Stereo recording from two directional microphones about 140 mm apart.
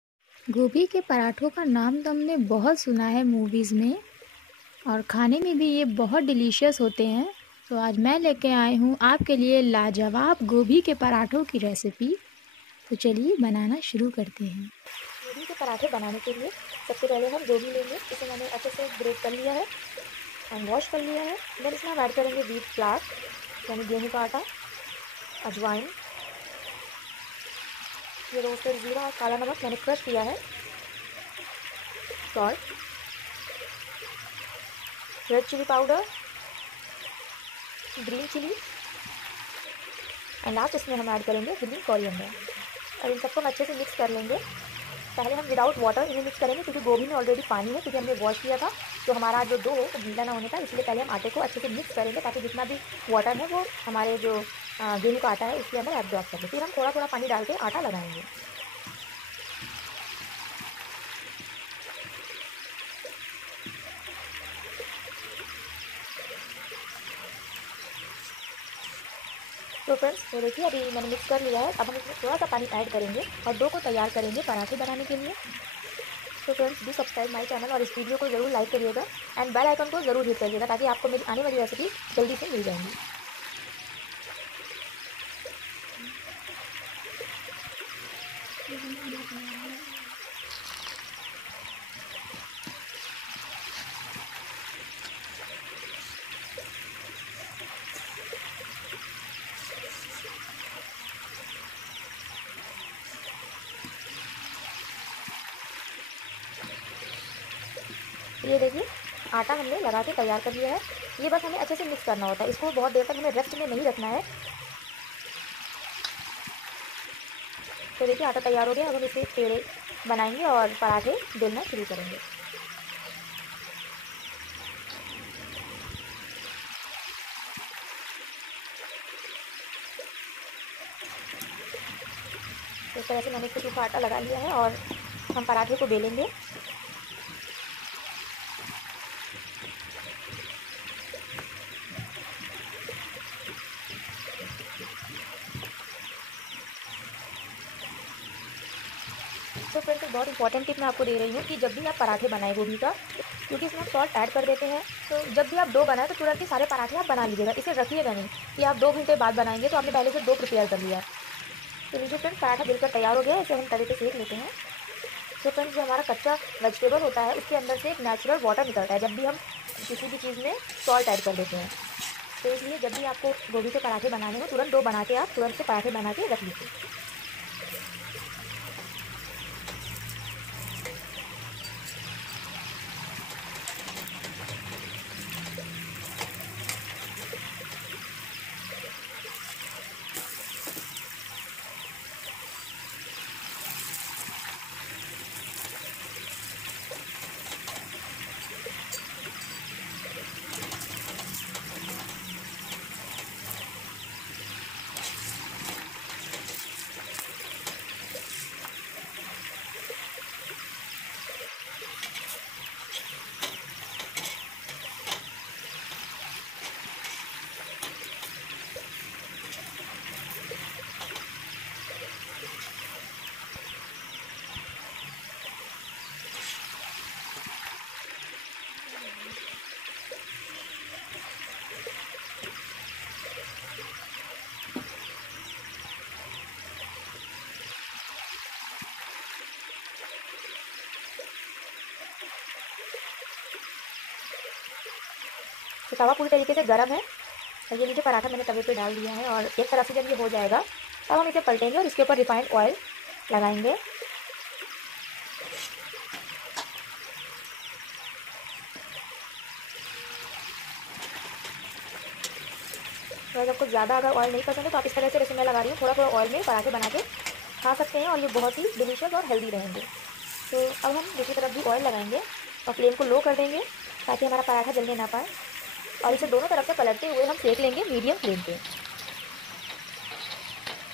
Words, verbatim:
गोभी के पराठों का नाम तो हमने बहुत सुना है मूवीज़ में और खाने में भी ये बहुत डिलीशियस होते हैं। तो आज मैं लेके आई हूँ आपके लिए लाजवाब गोभी के पराठों की रेसिपी। तो चलिए बनाना शुरू करते हैं। गोभी के पराठे बनाने के लिए सबसे पहले हम गोभी लेंगे। इसे मैंने अच्छे से ग्रेट कर लिया है और वॉश कर लिया है। देन इसमें हम ऐड करेंगे व्हीट फ्लावर यानी गेहूँ का आटा, अजवाइन, ये रोस्टेड जीरा और काला नमक मैंने क्रश किया है, salt, red chilli powder, green chilli and last इसमें हम ऐड करेंगे ग्रीन कोरिएंडर। और इन सबको हम अच्छे से मिक्स कर लेंगे। पहले हम विदाउट वाटर इन्हें मिक्स करेंगे क्योंकि गोभी में ऑलरेडी पानी है, क्योंकि हमने वॉश किया था। तो हमारा जो डो है वो गीला ना होने का, इसलिए पहले हम आटे को अच्छे से मिक्स करेंगे ताकि जितना भी वाटर है वो हमारे जो गेहूँ का आटा है उसके अंदर एब्जॉर्ब कर दे। फिर हम थोड़ा थोड़ा पानी डाल के आटा लगाएंगे। तो फ्रेंड्स वो देखिए अभी मैंने मिक्स कर लिया है। अब हम इसमें थोड़ा सा पानी ऐड करेंगे और डो को तैयार करेंगे पराठे बनाने के लिए। तो friends do subscribe my channel और इस वीडियो को ज़रूर लाइक करिएगा एंड बेल आइकन को ज़रूर हिट करिएगा ताकि आपको मेरी आने वाली रेसिपी जल्दी से मिल जाएंगी। ये देखिए आटा हमने लगा के तैयार कर लिया है। ये बस हमें अच्छे से मिक्स करना होता है, इसको बहुत देर तक हमें रेस्ट में नहीं रखना है। तो देखिए आटा तैयार हो गया। अब हम इसे पेड़े बनाएंगे और पराठे बेलना शुरू करेंगे। तो इस तरह से मैंने इसको सूखा आटा लगा लिया है और हम पराठे को बेलेंगे। तो फ्रेंड्स बहुत इंपॉर्टेंट टिप मैं आपको दे रही हूँ कि जब भी आप पराठे बनाएं गोभी का, क्योंकि इसमें आप सॉल्ट ऐड कर देते हैं, तो जब भी आप डो बनाएं तो तुरंत ही सारे पराठे आप बना लीजिएगा। इसे रखिएगा नहीं कि आप दो घंटे बाद बनाएंगे तो आपने पहले से दो प्रिपेयर कर लिया। तो नीचे फ्रेंड्स पराठा बिल्कुल तैयार हो गया है। इसे हम तवे पे सेक लेते हैं। तो फ्रेंड्स जो हमारा कच्चा वेजिटेबल होता है उसके अंदर से एक नेचुरल वाटर निकलता है जब भी हम किसी भी चीज़ में सॉल्ट ऐड कर देते हैं। तो इसलिए जब भी आपको गोभी के पराठे बनाने हो तुरंत डो बना के आप तुरंत से पराठे बना के रख लीजिए। तो तवा पूरी तरीके से गर्म है और ये नीचे पराठा मैंने तवे पे डाल दिया है और एक तरफ से जब ये हो जाएगा तब हम इसे पलटेंगे और इसके ऊपर रिफाइंड ऑयल लगाएंगे। तो अगर आपको ज़्यादा अगर ऑयल नहीं पसंद है तो आप इस तरह से जैसे मैं लगा रही हूँ थोड़ा थोड़ा ऑयल में पराठे बना के खा सकते हैं और ये बहुत ही डिलीशियस और हेल्दी रहेंगे। तो अब हम दूसरी तरफ भी ऑयल लगाएंगे और फ्लेम को लो कर देंगे ताकि हमारा पराठा जलने ना पाए और इसे दोनों तरफ से पलटते हुए हम सेक लेंगे मीडियम फ्लेम पे।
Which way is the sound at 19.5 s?
35° left (ahead or behind).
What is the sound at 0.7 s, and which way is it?
A woman's voice, 75° left (ahead or behind).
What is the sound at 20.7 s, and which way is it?
Speech, 45° left (ahead or behind).